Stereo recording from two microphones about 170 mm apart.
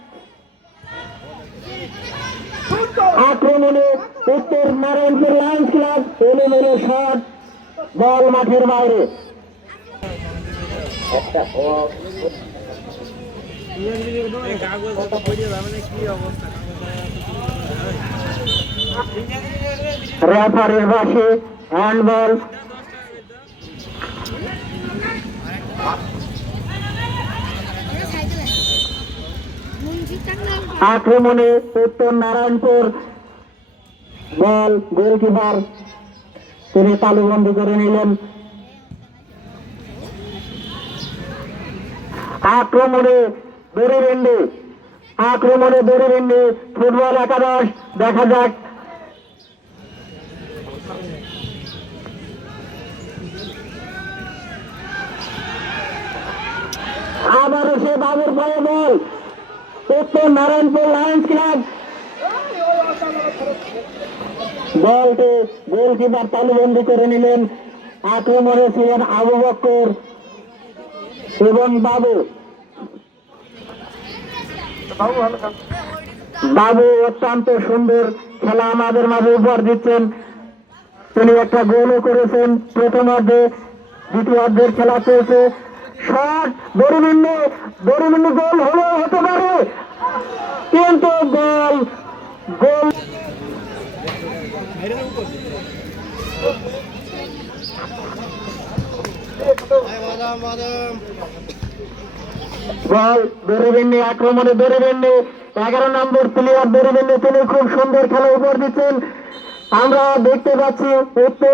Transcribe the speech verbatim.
আক্রমণে উত্তর Narayanpur Lions club এলোমেলো শট, বল মাঠের বাইরে। একটা রেফারির পাশে হ্যান্ডবল। আক্রমণে উত্তর নারায়ণপুর, বল গোলকিপার তিনি তালুবন্দি করে নিলেন। আক্রমণে দড়িরেন্ডি, আক্রমণে দড়িরেন্ডি ফুটবল একাদশ, দেখা যাক আবারও সে বাবুর পায়ে বল, উত্তর নারায়ণপুর লায়ন্স ক্লাব, বলটি গোলকিপার তালুবন্দি করে নিলেন। আক্রমণে ছিলেন আবু বকর এবং বাবু, বাবু অত্যন্ত সুন্দর খেলা আমাদের মাঝে উপহার দিচ্ছেন। তিনি একটা গোলও করেছেন প্রথমার্ধে, দ্বিতীয়ার্ধের খেলা চলছে। শট বড়মিন্নি, বড়মিন্নি গোল হলো হতে পারে, কিন্তু গোল গোল বল দড়িরেন্ডি, আক্রমণে দড়িরেন্ডি, এগারো নম্বর প্লেয়ার দড়িরেন্ডি, তিনি খুব সুন্দর খেলা উপহার দিচ্ছেন। আমরা দেখতে পাচ্ছি উত্তর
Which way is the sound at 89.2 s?
20° left (ahead or behind).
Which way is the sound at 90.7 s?
30° left (ahead or behind).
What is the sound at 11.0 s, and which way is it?
Run, 55° right (ahead or behind).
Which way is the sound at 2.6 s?
35° right (ahead or behind).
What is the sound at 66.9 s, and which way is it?
A man's voice, 45° right (ahead or behind).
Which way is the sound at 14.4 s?
25° right (ahead or behind).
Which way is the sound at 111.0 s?
15° left (ahead or behind).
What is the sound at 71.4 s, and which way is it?
A man's voice, 35° right (ahead or behind).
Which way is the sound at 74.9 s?
Centre (ahead or behind).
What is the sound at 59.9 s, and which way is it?
A man's voice, 35° right (ahead or behind).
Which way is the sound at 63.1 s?
45° right (ahead or behind).